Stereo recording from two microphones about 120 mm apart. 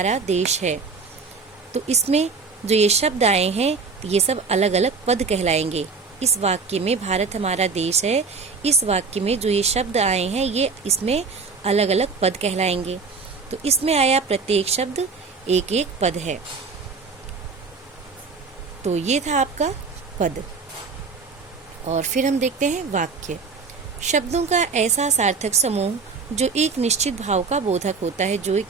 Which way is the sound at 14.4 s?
60° right (ahead or behind).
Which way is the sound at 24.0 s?
80° right.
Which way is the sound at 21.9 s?
85° right.